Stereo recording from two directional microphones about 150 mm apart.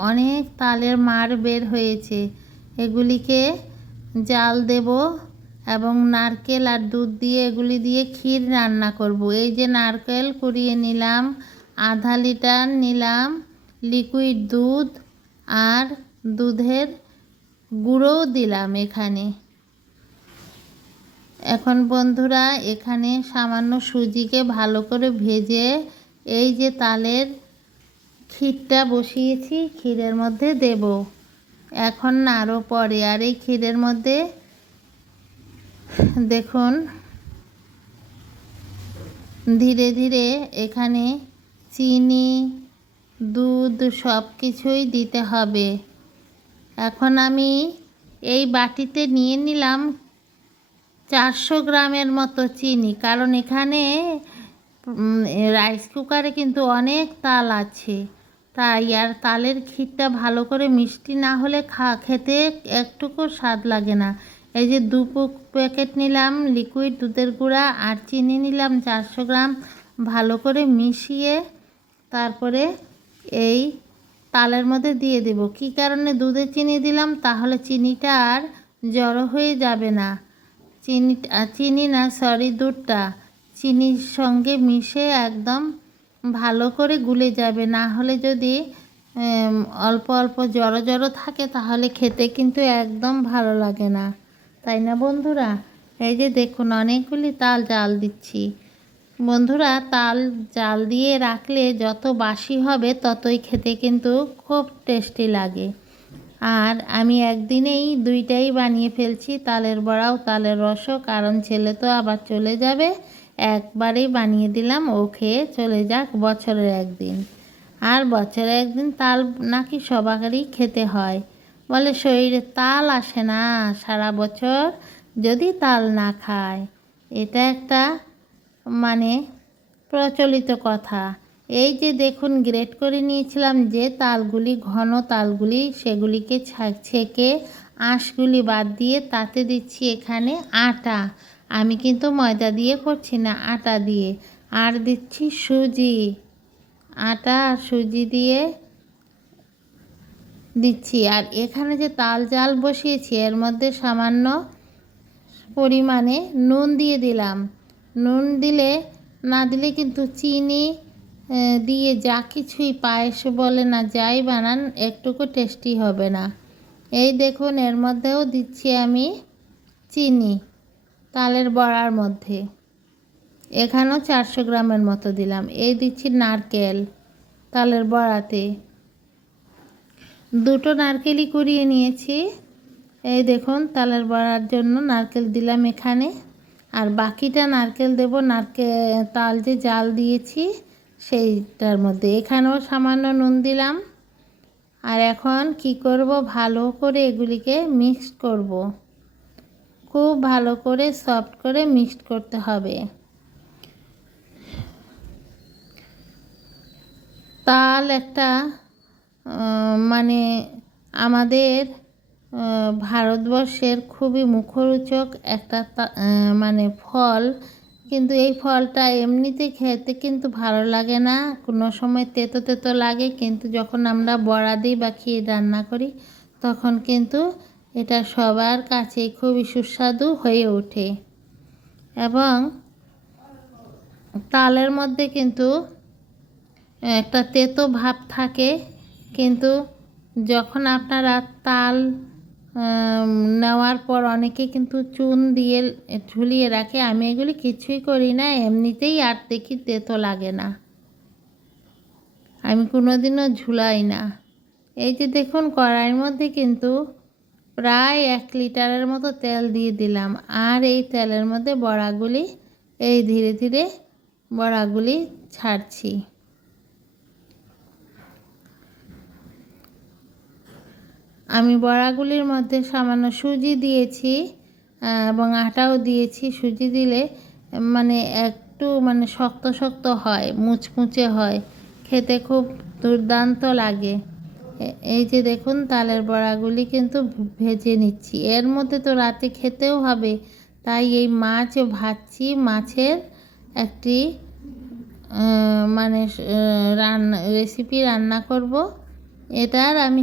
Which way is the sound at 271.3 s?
15° right (ahead or behind).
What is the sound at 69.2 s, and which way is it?
A woman's voice, 15° right (ahead or behind).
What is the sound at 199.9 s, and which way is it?
Speech, 20° right (ahead or behind).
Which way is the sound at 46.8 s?
20° right (ahead or behind).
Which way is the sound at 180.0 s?
5° right (ahead or behind).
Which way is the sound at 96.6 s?
5° left (ahead or behind).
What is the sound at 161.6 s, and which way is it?
A woman's voice, 20° right (ahead or behind).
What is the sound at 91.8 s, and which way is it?
A woman's voice, 15° right (ahead or behind).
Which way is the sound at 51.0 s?
10° right (ahead or behind).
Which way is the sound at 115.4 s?
10° right (ahead or behind).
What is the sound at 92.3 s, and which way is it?
Speech, 15° right (ahead or behind).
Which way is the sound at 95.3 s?
Centre (ahead or behind).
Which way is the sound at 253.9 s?
10° right (ahead or behind).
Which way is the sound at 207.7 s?
15° right (ahead or behind).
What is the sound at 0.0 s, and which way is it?
A woman's voice, 20° right (ahead or behind).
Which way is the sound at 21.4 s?
20° right (ahead or behind).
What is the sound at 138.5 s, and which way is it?
A woman's voice, 15° right (ahead or behind).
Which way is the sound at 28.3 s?
20° right (ahead or behind).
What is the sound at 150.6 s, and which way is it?
A woman's voice, 15° right (ahead or behind).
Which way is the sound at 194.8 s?
20° right (ahead or behind).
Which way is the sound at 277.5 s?
15° right (ahead or behind).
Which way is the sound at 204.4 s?
5° right (ahead or behind).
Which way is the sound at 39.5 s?
20° right (ahead or behind).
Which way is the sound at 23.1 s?
20° right (ahead or behind).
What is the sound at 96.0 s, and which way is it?
Speech, 15° right (ahead or behind).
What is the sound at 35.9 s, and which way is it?
A woman's voice, 15° right (ahead or behind).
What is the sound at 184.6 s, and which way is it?
A woman's voice, 10° right (ahead or behind).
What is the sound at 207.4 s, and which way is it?
Music, 15° right (ahead or behind).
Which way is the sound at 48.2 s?
10° right (ahead or behind).